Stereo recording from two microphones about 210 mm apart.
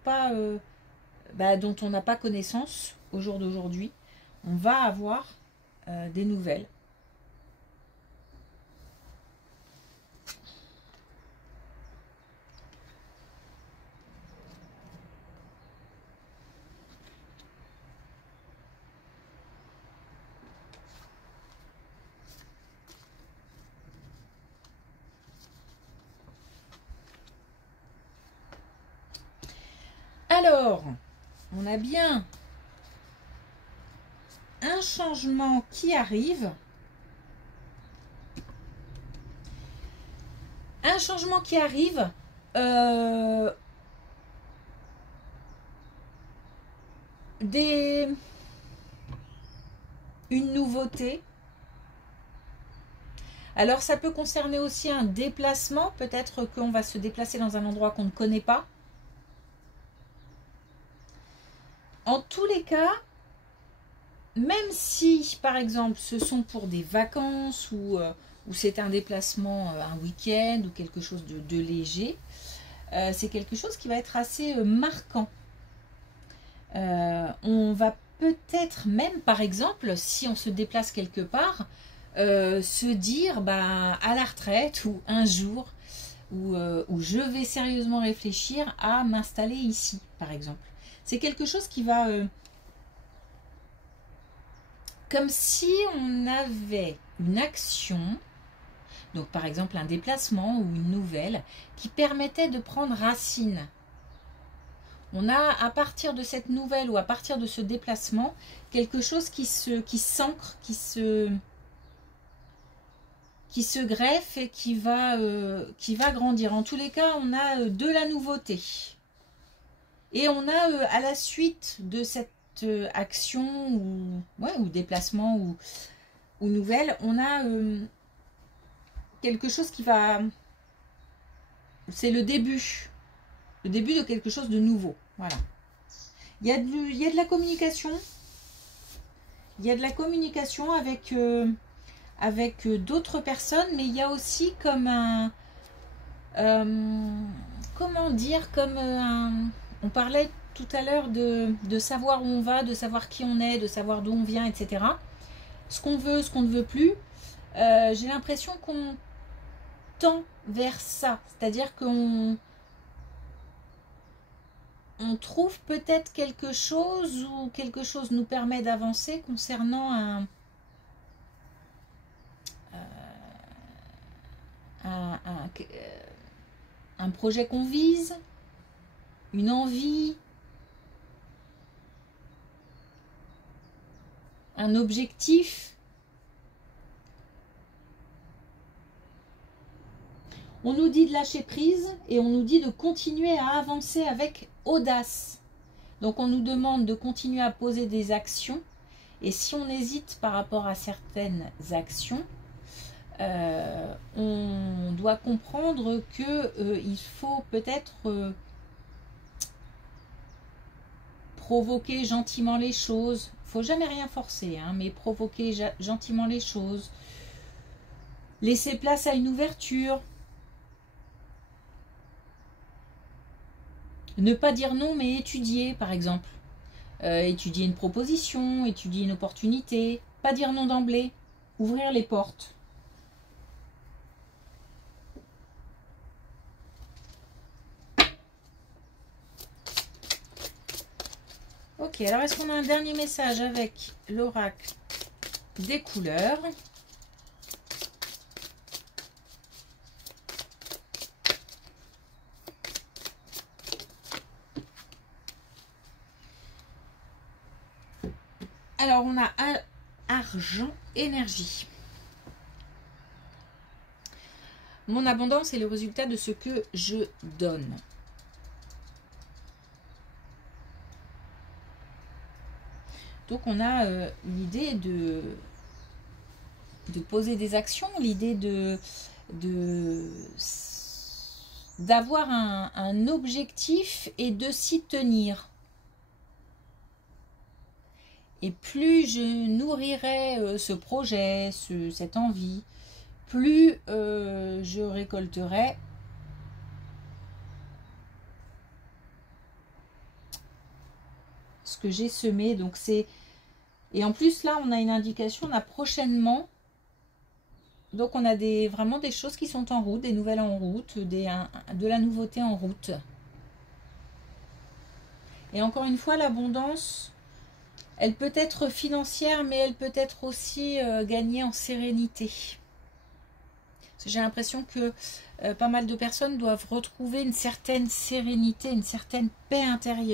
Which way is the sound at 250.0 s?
20° left (ahead or behind).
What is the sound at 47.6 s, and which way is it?
Speech, 30° left (ahead or behind).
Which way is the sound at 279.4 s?
30° left (ahead or behind).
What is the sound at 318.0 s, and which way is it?
Speech, 30° left (ahead or behind).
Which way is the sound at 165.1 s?
30° left (ahead or behind).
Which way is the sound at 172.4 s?
30° left (ahead or behind).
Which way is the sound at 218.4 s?
30° left (ahead or behind).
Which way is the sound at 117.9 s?
30° left (ahead or behind).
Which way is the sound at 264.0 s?
40° left (ahead or behind).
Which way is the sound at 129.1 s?
35° left (ahead or behind).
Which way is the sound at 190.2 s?
30° left (ahead or behind).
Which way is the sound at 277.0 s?
30° left (ahead or behind).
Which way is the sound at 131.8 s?
35° left (ahead or behind).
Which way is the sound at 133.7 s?
35° left (ahead or behind).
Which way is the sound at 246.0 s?
20° left (ahead or behind).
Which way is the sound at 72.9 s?
30° left (ahead or behind).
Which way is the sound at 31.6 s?
40° left (ahead or behind).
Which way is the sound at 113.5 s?
35° left (ahead or behind).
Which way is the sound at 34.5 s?
35° left (ahead or behind).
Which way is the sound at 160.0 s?
30° left (ahead or behind).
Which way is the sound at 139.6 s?
35° left (ahead or behind).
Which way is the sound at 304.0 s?
30° left (ahead or behind).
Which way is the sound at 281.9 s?
30° left (ahead or behind).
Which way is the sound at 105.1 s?
35° left (ahead or behind).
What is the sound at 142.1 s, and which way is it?
Speech, 35° left (ahead or behind).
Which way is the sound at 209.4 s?
30° left (ahead or behind).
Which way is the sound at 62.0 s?
30° left (ahead or behind).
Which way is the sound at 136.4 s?
35° left (ahead or behind).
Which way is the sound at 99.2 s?
35° left (ahead or behind).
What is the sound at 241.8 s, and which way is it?
A woman's voice, 35° left (ahead or behind).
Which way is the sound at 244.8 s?
20° left (ahead or behind).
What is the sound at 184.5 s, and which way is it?
A woman's voice, 30° left (ahead or behind).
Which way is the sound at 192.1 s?
25° left (ahead or behind).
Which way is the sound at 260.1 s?
35° left (ahead or behind).